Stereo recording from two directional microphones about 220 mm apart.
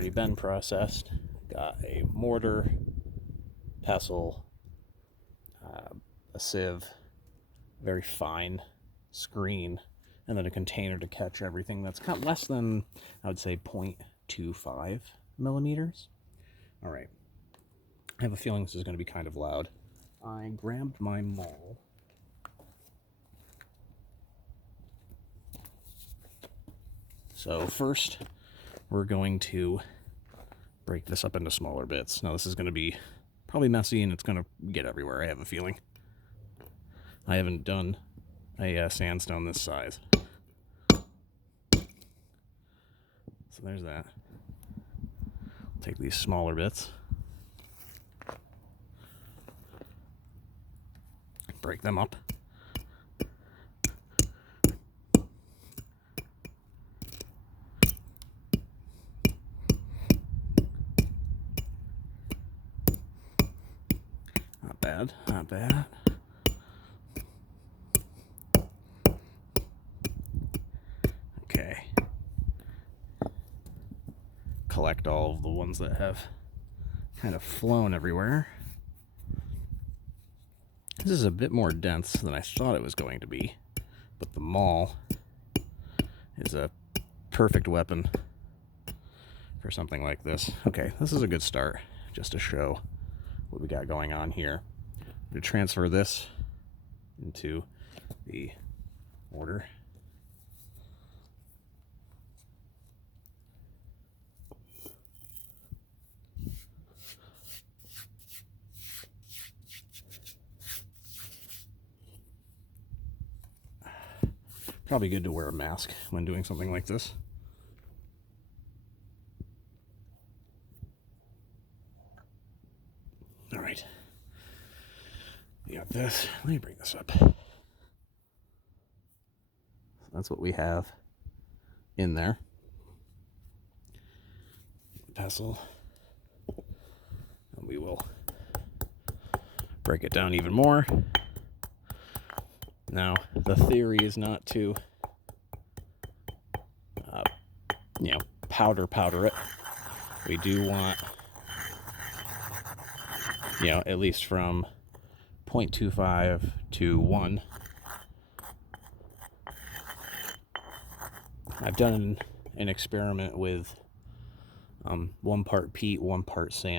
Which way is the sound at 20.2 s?
5° left (ahead or behind).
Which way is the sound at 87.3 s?
45° left (ahead or behind).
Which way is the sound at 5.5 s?
20° left (ahead or behind).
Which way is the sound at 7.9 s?
35° left (ahead or behind).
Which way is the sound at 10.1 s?
35° left (ahead or behind).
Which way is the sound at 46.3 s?
30° left (ahead or behind).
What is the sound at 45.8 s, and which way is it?
Speech, 45° left (ahead or behind).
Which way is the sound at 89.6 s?
45° left (ahead or behind).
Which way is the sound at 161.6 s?
35° left (ahead or behind).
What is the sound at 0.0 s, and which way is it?
Speech, 20° left (ahead or behind).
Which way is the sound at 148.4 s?
35° left (ahead or behind).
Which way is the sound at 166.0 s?
25° left (ahead or behind).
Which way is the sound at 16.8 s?
45° left (ahead or behind).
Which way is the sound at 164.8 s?
40° left (ahead or behind).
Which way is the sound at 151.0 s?
5° right (ahead or behind).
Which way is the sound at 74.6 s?
35° left (ahead or behind).